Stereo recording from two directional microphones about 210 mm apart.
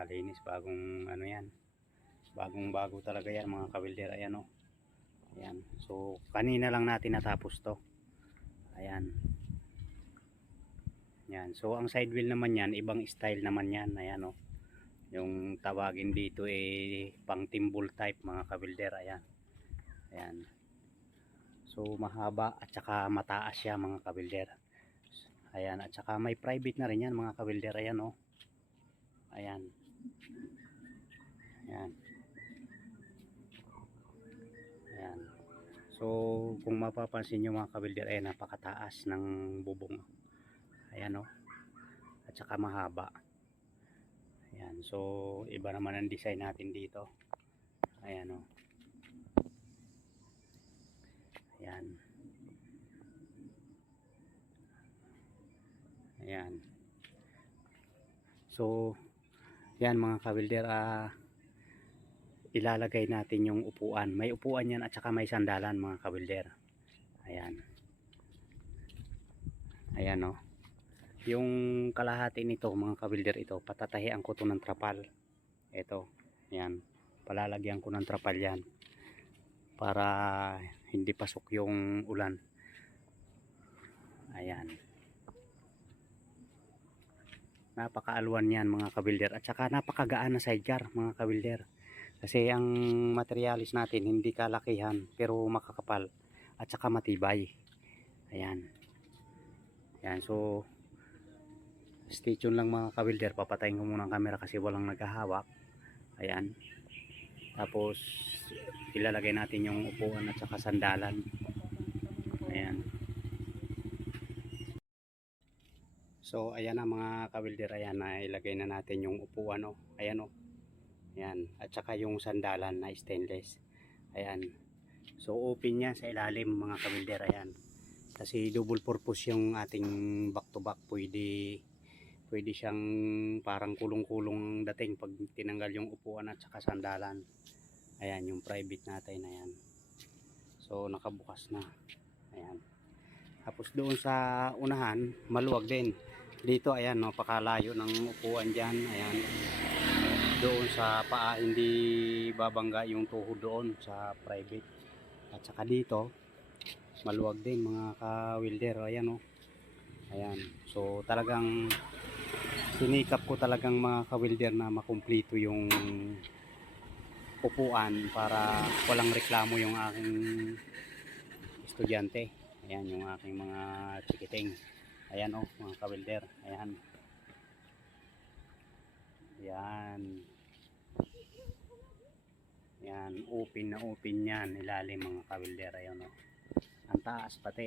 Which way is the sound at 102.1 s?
25° left (ahead or behind).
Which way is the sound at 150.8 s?
Centre (ahead or behind).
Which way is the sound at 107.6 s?
10° left (ahead or behind).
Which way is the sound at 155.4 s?
5° left (ahead or behind).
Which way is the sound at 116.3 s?
Centre (ahead or behind).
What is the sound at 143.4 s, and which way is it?
Speech, 10° left (ahead or behind).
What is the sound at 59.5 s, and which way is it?
Speech, 20° left (ahead or behind).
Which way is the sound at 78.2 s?
15° left (ahead or behind).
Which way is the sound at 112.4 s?
5° left (ahead or behind).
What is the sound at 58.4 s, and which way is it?
Speech, 10° left (ahead or behind).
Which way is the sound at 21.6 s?
5° left (ahead or behind).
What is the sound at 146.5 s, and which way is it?
Speech, 15° left (ahead or behind).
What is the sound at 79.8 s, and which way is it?
Speech, 15° left (ahead or behind).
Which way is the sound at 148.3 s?
5° right (ahead or behind).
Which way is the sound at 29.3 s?
Centre (ahead or behind).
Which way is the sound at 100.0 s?
10° left (ahead or behind).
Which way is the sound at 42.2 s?
5° left (ahead or behind).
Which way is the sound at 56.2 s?
5° left (ahead or behind).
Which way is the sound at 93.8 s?
5° left (ahead or behind).